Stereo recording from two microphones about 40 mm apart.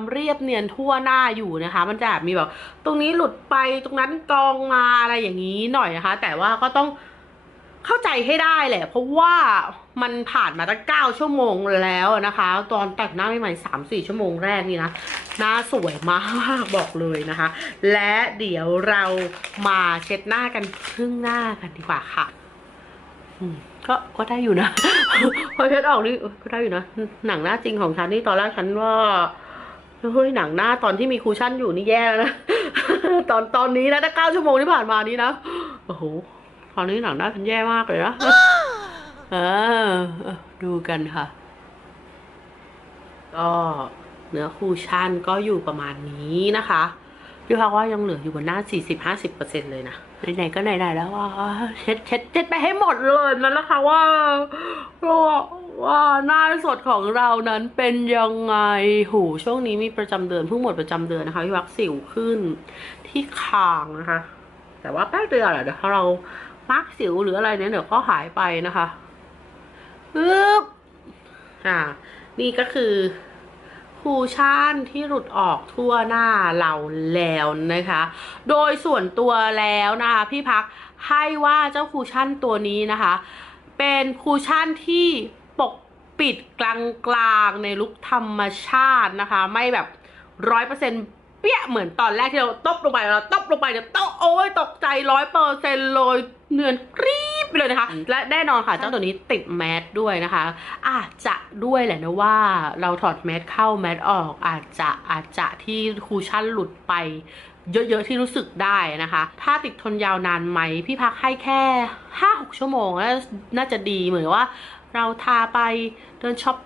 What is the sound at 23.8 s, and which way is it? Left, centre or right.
Speech, centre.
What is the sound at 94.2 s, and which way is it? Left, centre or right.
A woman's voice, centre.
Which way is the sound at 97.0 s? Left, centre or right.
Centre.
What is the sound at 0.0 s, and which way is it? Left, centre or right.
Speech, centre.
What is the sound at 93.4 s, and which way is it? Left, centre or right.
Speech, centre.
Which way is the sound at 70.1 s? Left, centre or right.
Centre.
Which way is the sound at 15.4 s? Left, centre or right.
Centre.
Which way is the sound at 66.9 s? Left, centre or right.
Centre.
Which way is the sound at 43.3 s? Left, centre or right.
Centre.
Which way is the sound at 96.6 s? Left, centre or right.
Right.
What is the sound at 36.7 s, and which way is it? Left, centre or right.
Speech, centre.